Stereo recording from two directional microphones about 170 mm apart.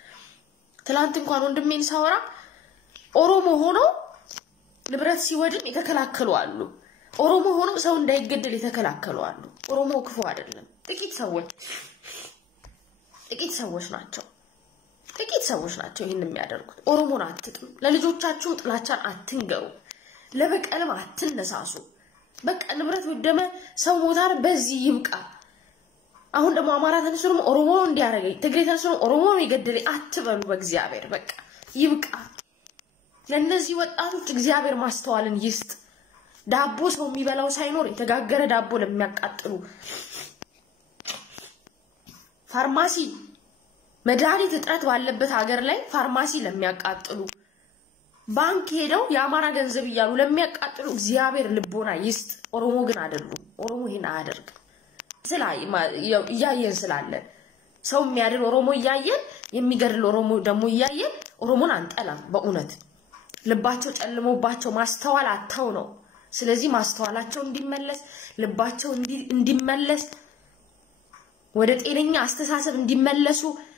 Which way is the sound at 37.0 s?
15° right (ahead or behind).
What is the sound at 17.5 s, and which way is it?
A woman's voice, 15° right (ahead or behind).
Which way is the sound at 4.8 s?
45° left (ahead or behind).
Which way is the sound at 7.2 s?
15° right (ahead or behind).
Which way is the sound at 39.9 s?
40° left (ahead or behind).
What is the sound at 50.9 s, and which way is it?
A woman's voice, 15° right (ahead or behind).